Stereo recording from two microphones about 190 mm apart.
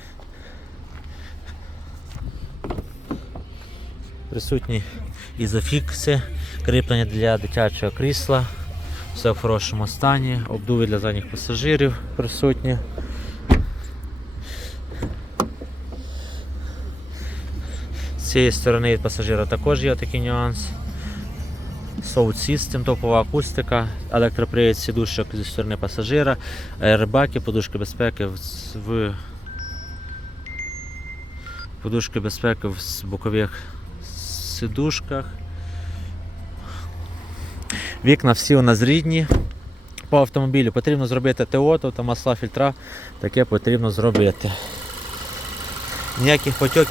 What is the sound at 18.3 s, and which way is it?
Speech, 5° right (ahead or behind).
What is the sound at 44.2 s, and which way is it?
Speech, 30° right (ahead or behind).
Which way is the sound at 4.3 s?
15° left (ahead or behind).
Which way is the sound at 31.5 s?
5° right (ahead or behind).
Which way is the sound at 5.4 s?
10° right (ahead or behind).